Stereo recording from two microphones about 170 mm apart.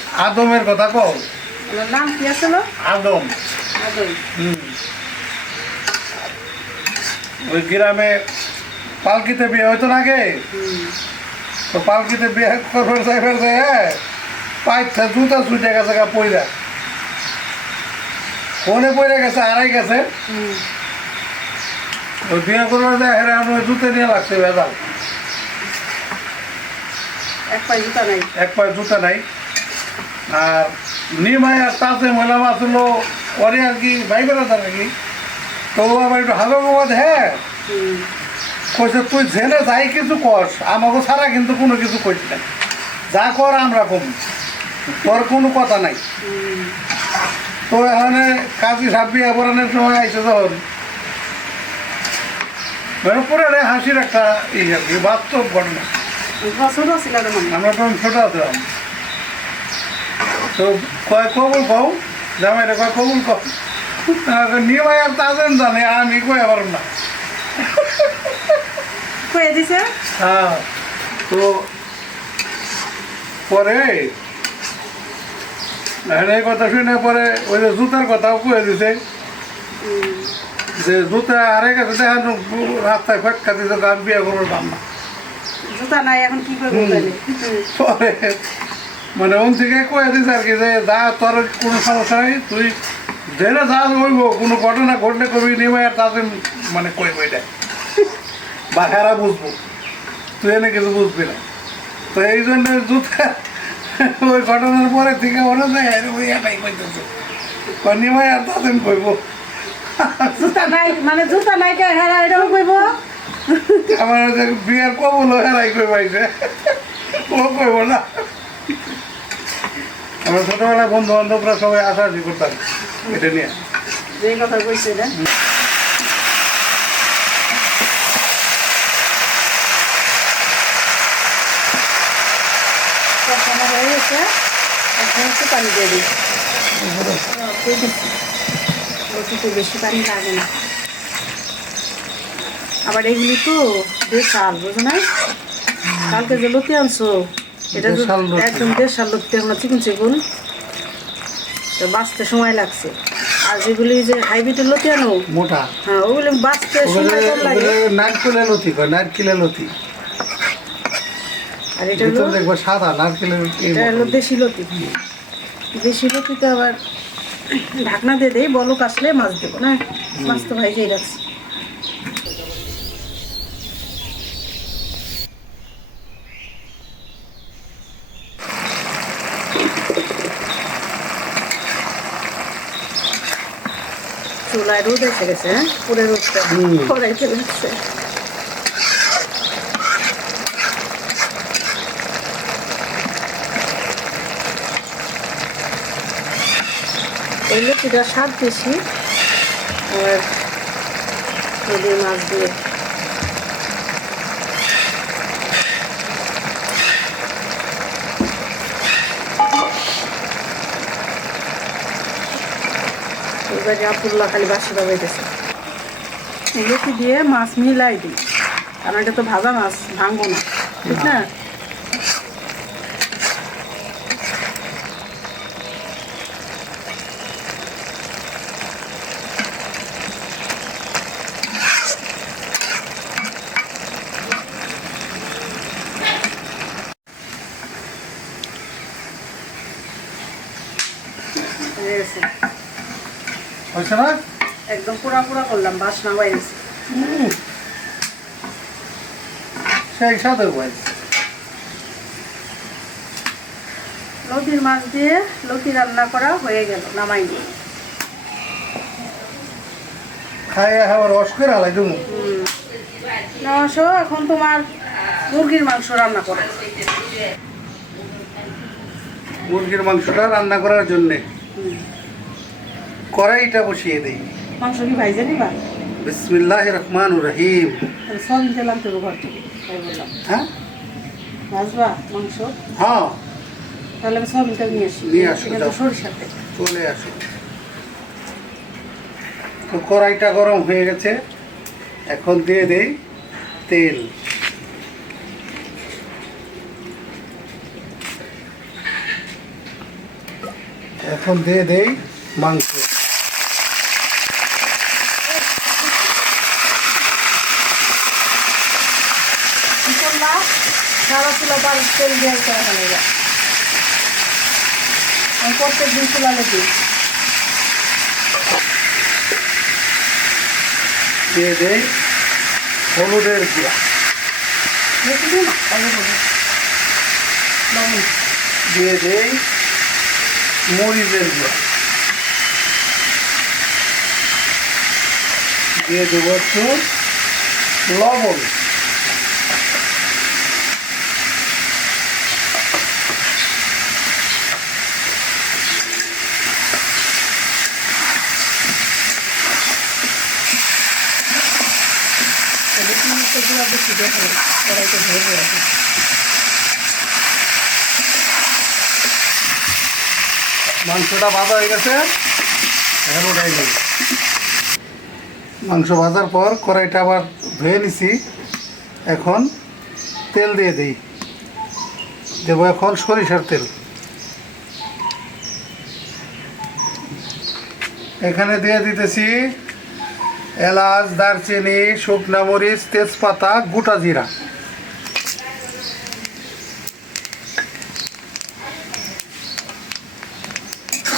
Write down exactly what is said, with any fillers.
আদমের কথা কও। নাম কি আছিল? আদম। আদম। হুম। ওই গ্রামে পালকিতে বিয়ে হইতো না আগে, তো পালকিতে বিয়ে করবার যাইবার যায় পাইপটা জুতা ছুটে গেছে গা পইরা, কোনে পইরা গেছে আড়াই গেছে। ওই বিয়ে করবার যায় হেরা ওই জুতে নিয়ে লাগছে ভেজাল, এক পায়ে জুতা নাই, এক পায়ে জুতা নাই। আর নিমাই আর তাতে মহিলাম আসলো ওরে আর কি ভাই বেড়াতে নাকি, তো আবার একটু হাগো বাবা হ্যাঁ কইছে তুই জেনে যাই কিছু কর, আমাকে ছাড়া কিন্তু কোনো কিছু কইস না, যা কর আমরা কম, তোর কোনো কথা নাই। তো এখানে কাজী সাবি এবরানের সময় আইসে যখন পুরো হাসির একটা ই আর কি বাস্তব ঘটনা। আমরা তখন ছোট ছিলাম, তো কয় কবুল কও জামাইটা কয় কবুল কও, নিমাই আর তাজেন জানে আমি কয়ে পারব না কয়ে দিছে। হ্যাঁ, তো পরে এই কথা শুনে পরে ওই যে জুতার কথাও কয়ে দিছে, যে জুতা আরে গেছে দেখান রাস্তায় ফেটকা দিতে গান বিয়ে করবো দাম না, জুতা নাই এখন কি করবো। পরে মানে ওন থেকে কয়ে দিছে আর কি যে যা তোর কোনো সমস্যা নেই, তুই জেনে যা কইব, কোনো ঘটনা ঘটলে কবি নিমাই আর তাদের মানে কইব এটা বা হেরা বুঝবো, তুই এনে কিছু বুঝবি না। তো এই জন্য জুতা ওই ঘটনার পরে থেকে ওরা যায় ওই এটাই কইতেছে নিমাই আর তাদের কইব জুতা নাই, মানে জুতা নাই কে হেরা এটাও কইব, আমার বিয়ের কবুল হেরাই কইব আইছে ও কইব না। আমরা ছোটবেলায় বন্ধু বান্ধবরা সবাই আশাআশি করতাম এটা নিয়ে, যে কথা কইছে না। পানি দিয়ে দিই, বেশি পানি লাগে না। আবার এগুলি তো দেশাল, বুঝো না, কালকে যে লতি আনছো এটা একদম দেশাল লতি, আমরা চিকুন চিকুন তো বাঁচতে সময় লাগছে। আর যেগুলি যে হাইব্রিডের লতি আনো মোটা, হ্যাঁ ওগুলি বাঁচতে সময় কম লাগে। নারকেলের লতি কয়, নারকেলের লতি, আর এটা দেখবো সাদা নারকেলের, এটা হলো দেশি লতি। দেশি লতি তো আবার ঢাকনা দিয়ে দেই, বলক আসলে মাছ দেবো না, মাছ তো ভাইজেই রাখছি। চুলায় রোদ এসে গেছে, হ্যাঁ পুরো রোদটা কড়াই চলে আসছে। এই লতিটা স্বাদ বেশি, আর নদীর মাছ দিয়ে এবারে আপুল্লা খালি বাসা দাবাইতেছে। এগুলোকে দিয়ে মাছ মিলাই দিই, কারণ এটা তো ভাজা মাছ, ভাঙবো না, ঠিক না? একদম পুরা পুরা করলাম, বাসনা বাইরেছে। সেই সাথে লতির মাছ দিয়ে লতি রান্না করা হয়ে গেল, নামাই দিই। এখন তোমার মুরগির মাংস রান্না করো। মুরগির মাংসটা রান্না করার জন্য কড়াইটা বসিয়ে দেই। মাংস কি ভাইজে নিবা? বিসমিল্লাহির রহমানির রহিম। সবই দিলাম তো ঘর থেকে, তাই বললাম। হ্যাঁ ভাজবা মাংস? হ্যাঁ, তাহলে আমি সবটা নিয়ে আসি। নিয়ে আসো, সরিষাতে চলে আসো। তো কড়াইটা গরম হয়ে গেছে, এখন দিয়ে দেই তেল। এখন দিয়ে দেই মাংস। প্রত্যেক দিন চুলা লেগে দিয়ে দেই হলুদের গুঁড়া, দিয়ে দেই মরিচের গুঁড়া, দিয়ে দেবো একটু লবণ, মাংসটা ভাজা হয়ে গেছে। মাংস ভাজার পর কড়াইটা আবার ধুয়ে নিছি, এখন তেল দিয়ে দিই। দেবো এখন সরিষার তেল। এখানে দিয়ে দিতেছি এলাচ, দারচিনি, শুকনা মরিচ, তেজপাতা, গোটা জিরা।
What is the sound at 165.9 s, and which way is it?
Speech, 20° left (ahead or behind).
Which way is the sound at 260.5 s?
10° right (ahead or behind).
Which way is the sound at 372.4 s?
10° left (ahead or behind).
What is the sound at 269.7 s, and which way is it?
A man's voice, 5° left (ahead or behind).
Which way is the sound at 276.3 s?
10° left (ahead or behind).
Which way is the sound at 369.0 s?
15° left (ahead or behind).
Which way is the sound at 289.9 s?
10° left (ahead or behind).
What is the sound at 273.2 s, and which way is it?
A man's voice, 10° left (ahead or behind).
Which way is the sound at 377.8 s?
10° left (ahead or behind).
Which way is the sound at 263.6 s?
15° left (ahead or behind).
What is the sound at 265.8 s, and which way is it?
A man's voice, 10° left (ahead or behind).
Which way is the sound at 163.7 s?
15° left (ahead or behind).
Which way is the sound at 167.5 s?
10° left (ahead or behind).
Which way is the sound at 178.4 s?
Centre (ahead or behind).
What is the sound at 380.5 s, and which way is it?
Speech, 10° left (ahead or behind).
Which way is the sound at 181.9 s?
5° right (ahead or behind).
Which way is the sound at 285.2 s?
10° left (ahead or behind).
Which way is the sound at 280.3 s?
15° left (ahead or behind).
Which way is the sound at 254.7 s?
10° left (ahead or behind).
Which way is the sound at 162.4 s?
25° right (ahead or behind).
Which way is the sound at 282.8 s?
10° left (ahead or behind).